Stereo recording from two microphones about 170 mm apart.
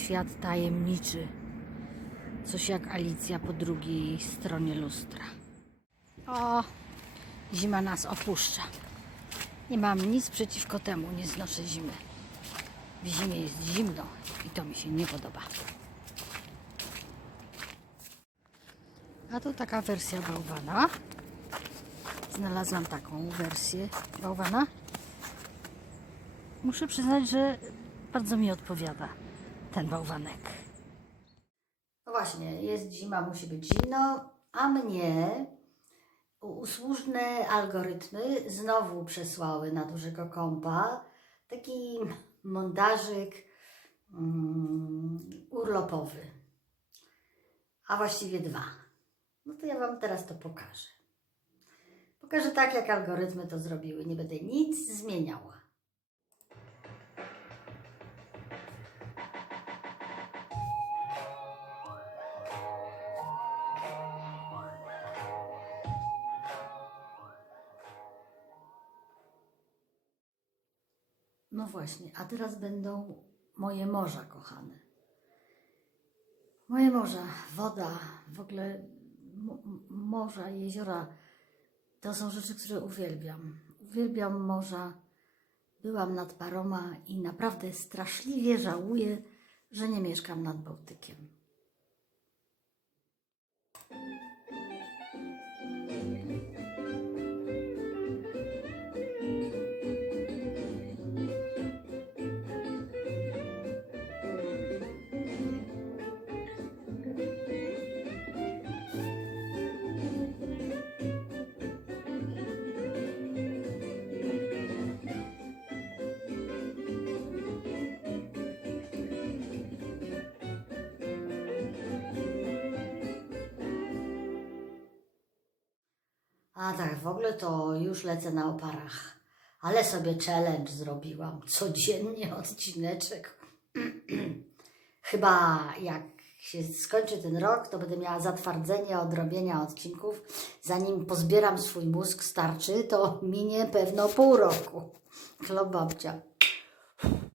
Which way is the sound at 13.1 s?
10° right (ahead or behind).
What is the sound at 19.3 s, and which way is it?
Speech, centre (ahead or behind).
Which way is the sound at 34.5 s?
5° right (ahead or behind).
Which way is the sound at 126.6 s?
5° right (ahead or behind).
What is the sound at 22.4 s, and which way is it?
Speech, 15° right (ahead or behind).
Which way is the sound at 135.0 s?
5° right (ahead or behind).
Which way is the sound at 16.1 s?
10° right (ahead or behind).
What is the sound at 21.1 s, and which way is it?
Walk, 15° right (ahead or behind).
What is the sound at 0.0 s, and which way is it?
A woman's voice, 10° right (ahead or behind).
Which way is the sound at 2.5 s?
10° right (ahead or behind).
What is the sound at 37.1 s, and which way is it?
Speech, 10° right (ahead or behind).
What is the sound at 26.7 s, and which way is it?
A man's voice, 10° right (ahead or behind).